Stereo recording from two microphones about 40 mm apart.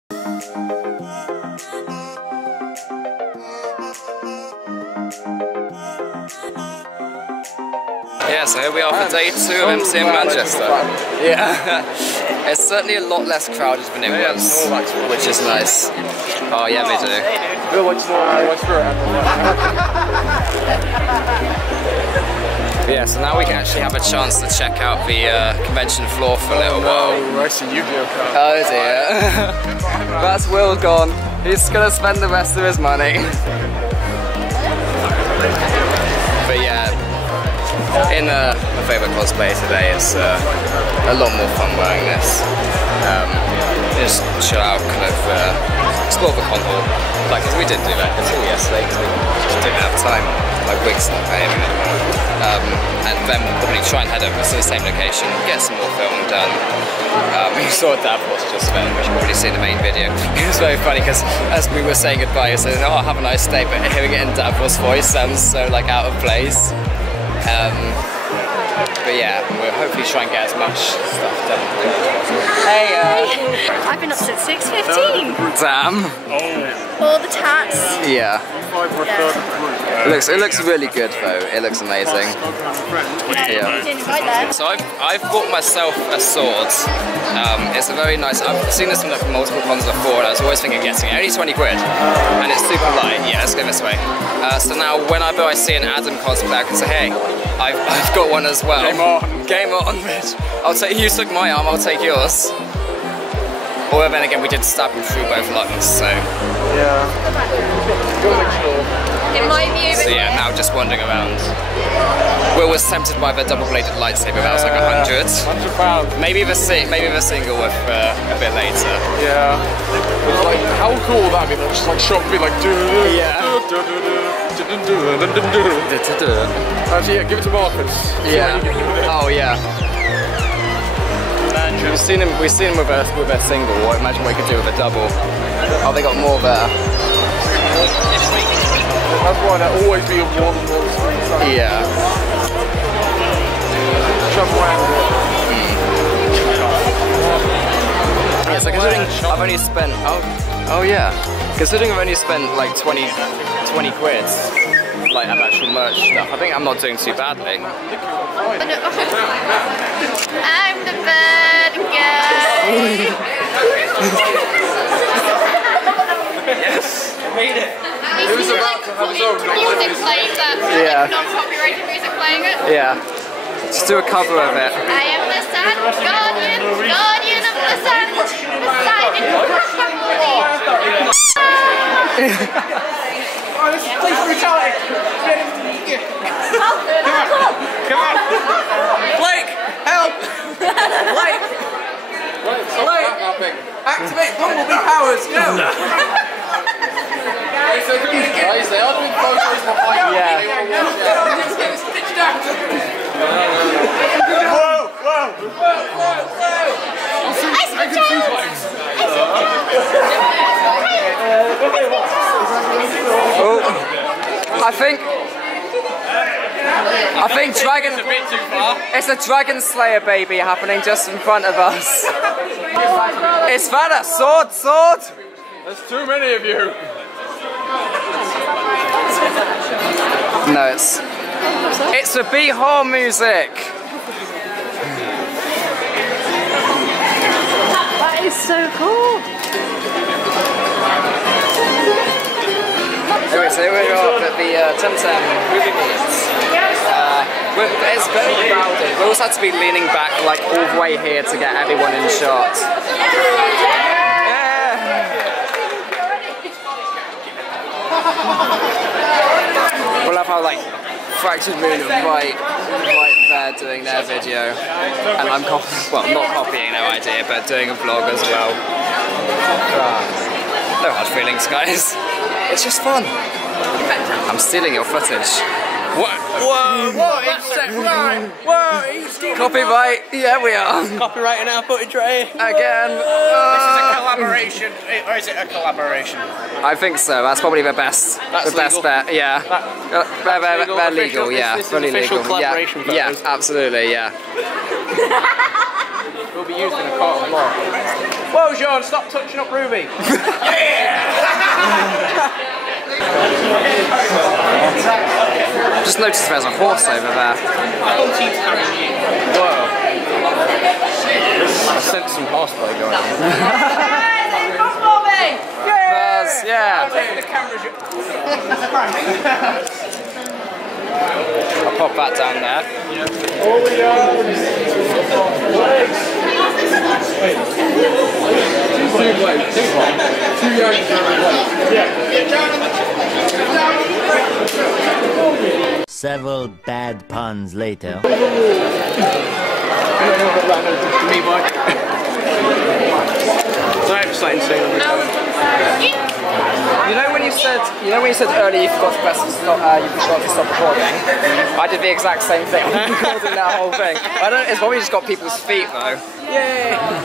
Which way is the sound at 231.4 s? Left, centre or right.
Centre.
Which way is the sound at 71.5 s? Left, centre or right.
Centre.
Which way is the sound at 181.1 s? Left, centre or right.
Centre.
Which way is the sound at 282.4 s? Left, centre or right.
Centre.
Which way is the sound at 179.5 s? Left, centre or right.
Left.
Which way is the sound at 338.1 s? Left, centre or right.
Centre.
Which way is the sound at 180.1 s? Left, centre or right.
Centre.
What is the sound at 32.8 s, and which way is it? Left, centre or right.
Speech, centre.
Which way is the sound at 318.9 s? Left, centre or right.
Centre.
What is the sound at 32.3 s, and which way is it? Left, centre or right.
Music, left.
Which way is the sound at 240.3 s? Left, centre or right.
Left.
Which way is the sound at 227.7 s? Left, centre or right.
Centre.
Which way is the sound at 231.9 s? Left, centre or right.
Centre.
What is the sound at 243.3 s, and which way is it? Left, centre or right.
Speech, centre.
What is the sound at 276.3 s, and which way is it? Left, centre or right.
Speech, left.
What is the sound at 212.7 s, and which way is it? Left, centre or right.
Speech, centre.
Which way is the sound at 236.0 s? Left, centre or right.
Centre.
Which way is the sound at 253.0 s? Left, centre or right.
Centre.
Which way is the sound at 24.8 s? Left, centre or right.
Centre.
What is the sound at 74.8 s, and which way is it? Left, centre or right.
Speech, centre.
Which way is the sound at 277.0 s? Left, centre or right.
Right.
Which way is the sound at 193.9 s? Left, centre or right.
Centre.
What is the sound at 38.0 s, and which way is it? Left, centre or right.
Speech, centre.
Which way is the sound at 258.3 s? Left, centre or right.
Centre.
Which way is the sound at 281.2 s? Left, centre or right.
Left.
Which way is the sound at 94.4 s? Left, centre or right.
Centre.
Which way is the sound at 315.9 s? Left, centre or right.
Centre.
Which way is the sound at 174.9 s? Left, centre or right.
Centre.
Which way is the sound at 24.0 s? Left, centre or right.
Centre.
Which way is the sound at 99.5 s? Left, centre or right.
Centre.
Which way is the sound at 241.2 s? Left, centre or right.
Left.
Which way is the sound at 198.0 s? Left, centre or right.
Centre.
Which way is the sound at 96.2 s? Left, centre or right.
Centre.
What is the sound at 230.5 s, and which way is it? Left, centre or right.
A man's voice, centre.